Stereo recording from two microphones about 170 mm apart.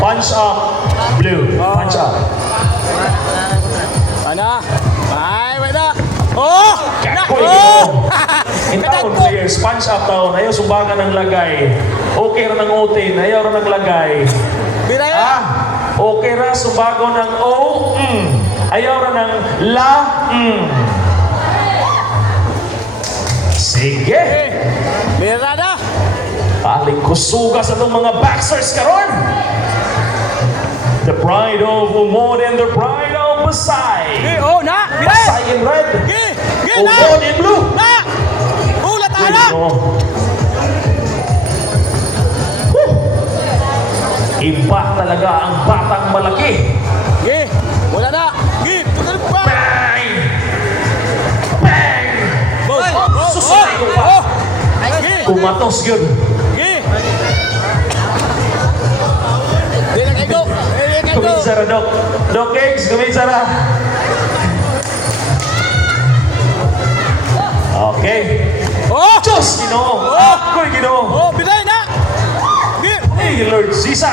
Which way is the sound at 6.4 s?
25° left (ahead or behind).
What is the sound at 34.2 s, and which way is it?
Speech, 15° left (ahead or behind).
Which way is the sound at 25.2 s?
30° left (ahead or behind).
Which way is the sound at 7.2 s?
25° left (ahead or behind).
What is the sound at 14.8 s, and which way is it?
Speech, 25° left (ahead or behind).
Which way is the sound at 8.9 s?
25° left (ahead or behind).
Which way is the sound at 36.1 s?
30° left (ahead or behind).